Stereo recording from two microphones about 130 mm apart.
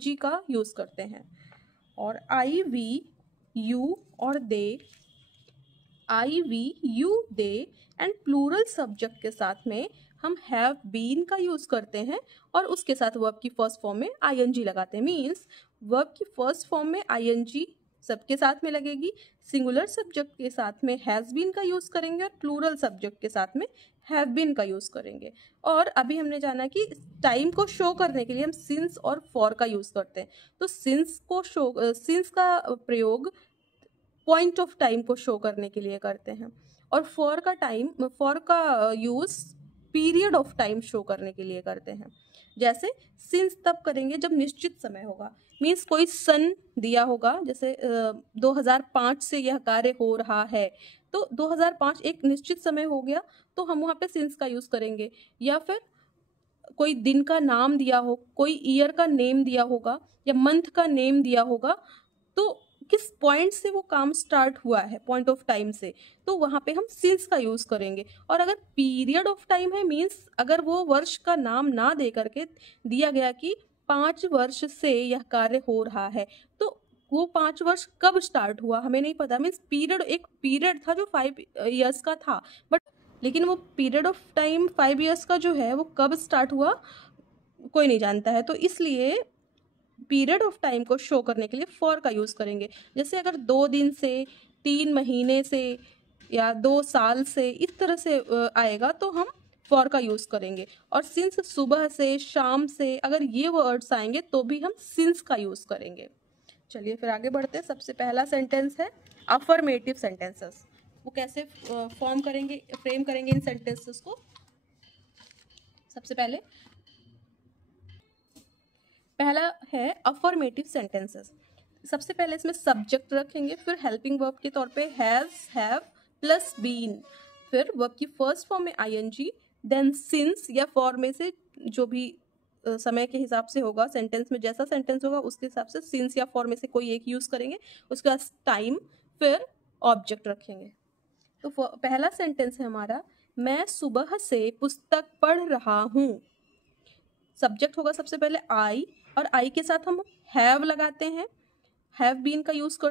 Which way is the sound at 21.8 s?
35° right (ahead or behind).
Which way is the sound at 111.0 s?
70° right (ahead or behind).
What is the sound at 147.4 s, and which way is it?
A woman's voice, 45° right (ahead or behind).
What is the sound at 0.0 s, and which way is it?
A woman's voice, 35° right (ahead or behind).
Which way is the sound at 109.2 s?
15° right (ahead or behind).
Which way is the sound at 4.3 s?
40° right (ahead or behind).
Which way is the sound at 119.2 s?
35° right (ahead or behind).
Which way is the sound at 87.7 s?
50° right (ahead or behind).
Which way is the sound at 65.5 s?
45° right (ahead or behind).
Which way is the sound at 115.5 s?
40° right (ahead or behind).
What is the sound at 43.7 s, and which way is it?
A woman's voice, 35° right (ahead or behind).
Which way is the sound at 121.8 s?
30° right (ahead or behind).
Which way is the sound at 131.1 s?
50° right (ahead or behind).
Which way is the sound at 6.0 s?
35° right (ahead or behind).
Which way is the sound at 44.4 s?
65° right (ahead or behind).